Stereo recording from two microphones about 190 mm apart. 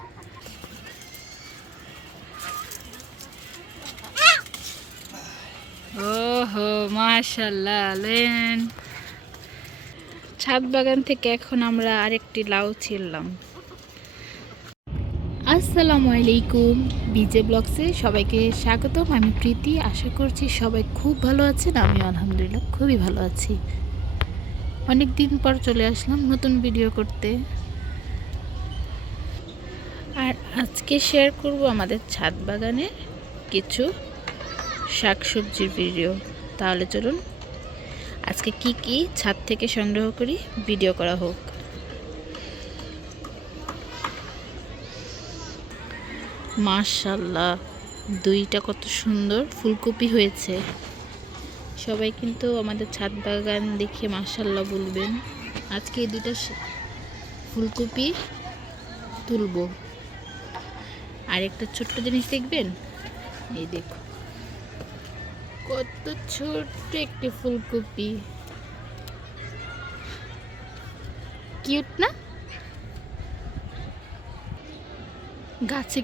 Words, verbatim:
ওহো মাশাআল্লাহ লেন। ছাদ বাগান থেকে এখন আমরা আরেকটি লাউ ছিললাম। আসসালামু আলাইকুম, বিজে ব্লগসে সবাইকে স্বাগতম। আমি প্রীতি, আশা করছি সবাই খুব ভালো আছেন। আমি আলহামদুলিল্লাহ খুবই ভালো আছি। অনেক দিন পর চলে আসলাম নতুন ভিডিও করতে, আর আজকে শেয়ার করব আমাদের ছাদ বাগানের কিছু শাকসবজির ভিডিও। তাহলে চলুন আজকে কি কি ছাদ থেকে সংগ্রহ করি ভিডিও করা হোক। মাশাআল্লাহ, দুইটা কত সুন্দর ফুলকপি হয়েছে। সবাই কিন্তু আমাদের ছাদ বাগান দেখে মাশাআল্লাহ বলবেন। আজকে এই দুইটা ফুলকপি তুলব। আর একটা ছোট্ট জিনিস দেখবেন, এই দেখো কত ছোট্ট একটি ফুলকপি, কিউট না? গাছে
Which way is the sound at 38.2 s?
5° right (ahead or behind).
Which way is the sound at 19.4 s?
45° right (ahead or behind).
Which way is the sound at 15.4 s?
45° right (ahead or behind).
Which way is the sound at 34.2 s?
65° left (ahead or behind).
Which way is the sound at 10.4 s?
Centre (ahead or behind).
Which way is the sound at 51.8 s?
Centre (ahead or behind).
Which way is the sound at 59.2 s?
Centre (ahead or behind).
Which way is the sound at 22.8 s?
50° right (ahead or behind).